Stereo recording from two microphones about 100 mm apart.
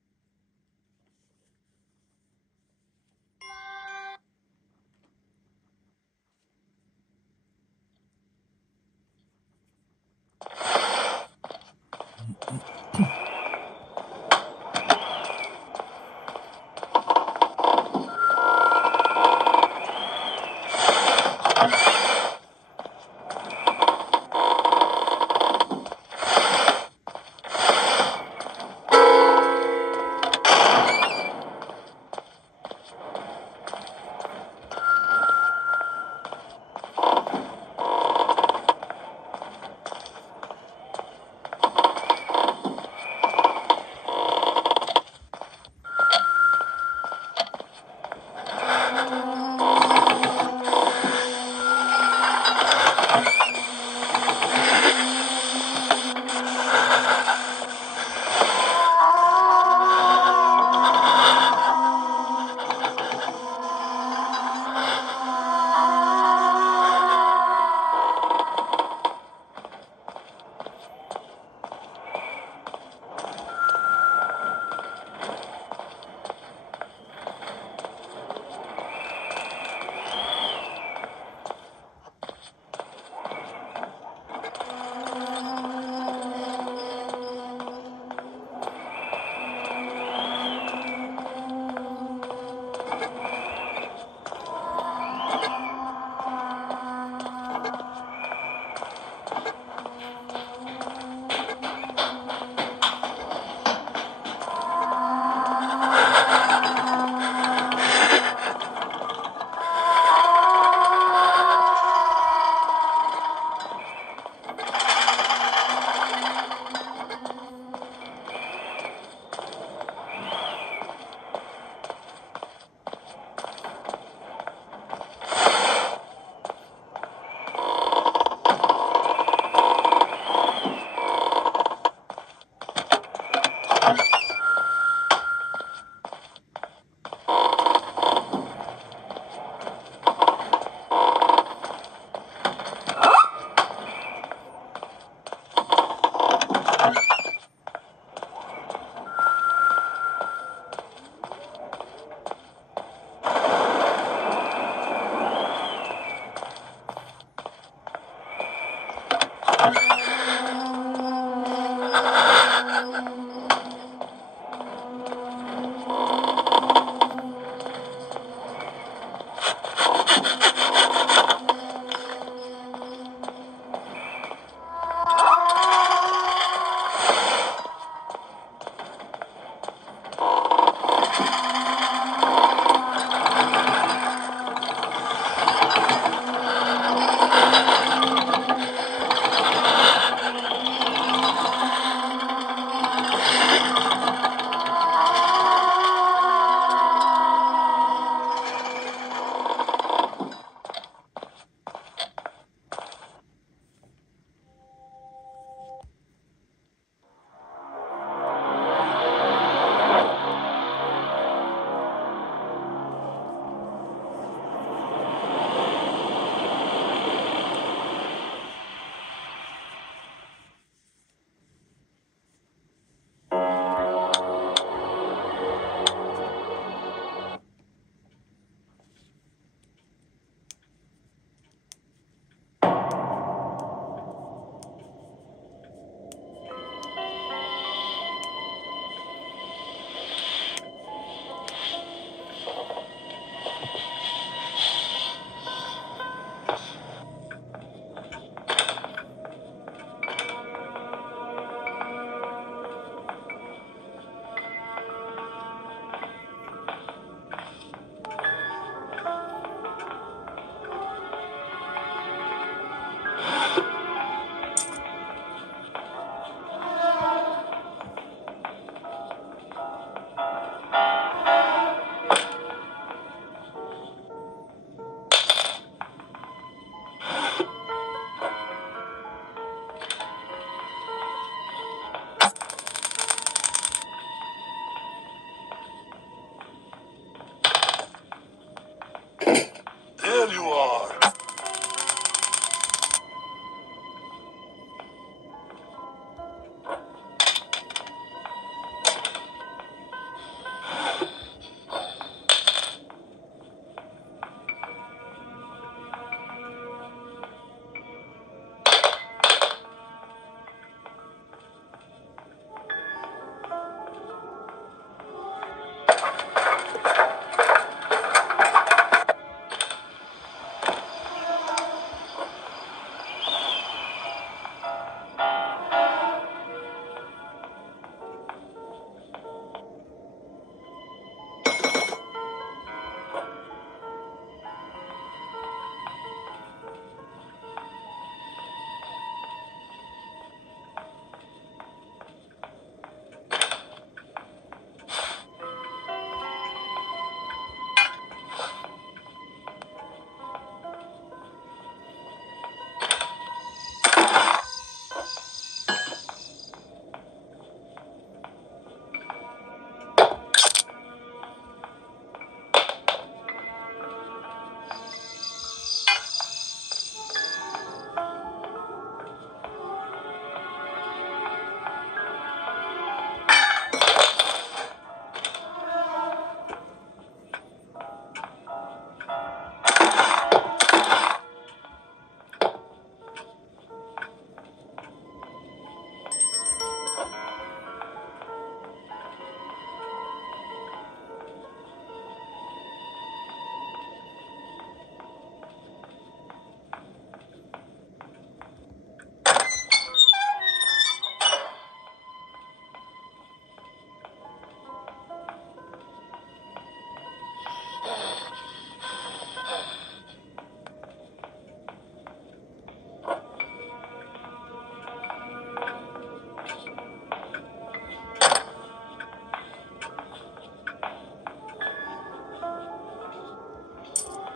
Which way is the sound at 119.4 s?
5° right (ahead or behind).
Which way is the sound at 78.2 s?
5° right (ahead or behind).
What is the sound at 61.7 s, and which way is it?
Music, 45° left (ahead or behind).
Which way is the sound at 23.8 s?
5° right (ahead or behind).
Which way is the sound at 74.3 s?
20° right (ahead or behind).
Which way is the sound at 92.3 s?
Centre (ahead or behind).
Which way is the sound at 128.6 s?
60° left (ahead or behind).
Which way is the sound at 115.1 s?
55° left (ahead or behind).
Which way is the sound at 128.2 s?
50° left (ahead or behind).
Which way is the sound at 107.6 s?
Centre (ahead or behind).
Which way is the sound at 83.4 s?
20° right (ahead or behind).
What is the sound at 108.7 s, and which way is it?
Printer, 60° left (ahead or behind).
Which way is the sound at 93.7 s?
65° left (ahead or behind).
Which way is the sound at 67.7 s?
30° right (ahead or behind).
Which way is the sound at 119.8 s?
20° right (ahead or behind).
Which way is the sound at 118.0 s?
5° right (ahead or behind).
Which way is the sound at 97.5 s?
50° left (ahead or behind).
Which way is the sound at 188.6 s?
Centre (ahead or behind).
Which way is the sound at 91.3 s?
15° right (ahead or behind).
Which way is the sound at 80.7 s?
60° left (ahead or behind).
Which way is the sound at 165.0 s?
15° right (ahead or behind).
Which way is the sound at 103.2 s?
55° left (ahead or behind).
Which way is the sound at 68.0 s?
15° right (ahead or behind).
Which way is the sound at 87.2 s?
Centre (ahead or behind).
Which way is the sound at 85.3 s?
65° left (ahead or behind).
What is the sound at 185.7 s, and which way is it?
Sewing machine, 5° right (ahead or behind).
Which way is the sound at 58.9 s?
50° left (ahead or behind).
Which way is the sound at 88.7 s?
15° right (ahead or behind).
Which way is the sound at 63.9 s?
5° left (ahead or behind).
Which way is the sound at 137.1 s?
5° right (ahead or behind).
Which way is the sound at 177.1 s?
10° right (ahead or behind).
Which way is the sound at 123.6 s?
15° right (ahead or behind).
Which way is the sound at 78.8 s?
15° right (ahead or behind).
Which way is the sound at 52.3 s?
Centre (ahead or behind).